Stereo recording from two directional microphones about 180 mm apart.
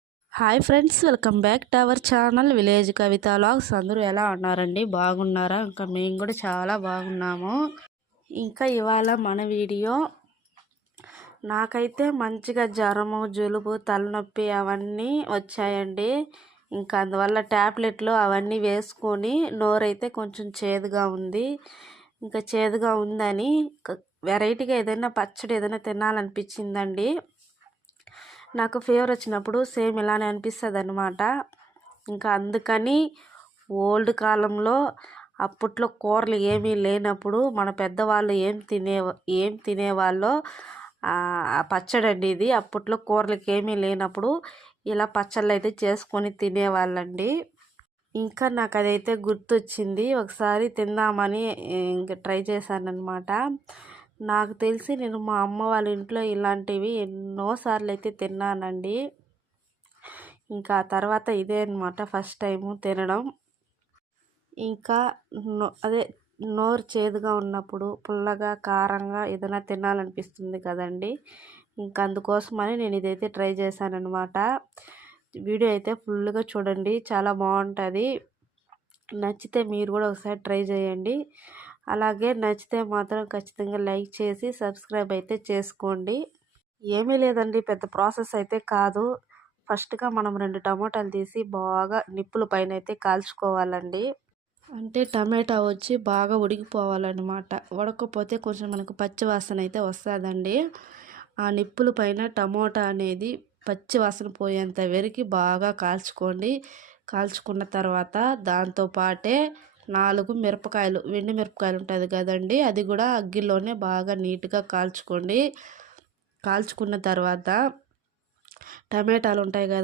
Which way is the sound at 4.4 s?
30° left (ahead or behind).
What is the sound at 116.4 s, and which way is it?
Speech, 60° right (ahead or behind).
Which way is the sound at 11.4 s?
10° right (ahead or behind).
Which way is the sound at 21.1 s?
5° right (ahead or behind).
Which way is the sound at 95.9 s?
40° right (ahead or behind).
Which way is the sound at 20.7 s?
15° right (ahead or behind).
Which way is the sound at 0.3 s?
65° right (ahead or behind).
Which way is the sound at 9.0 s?
45° left (ahead or behind).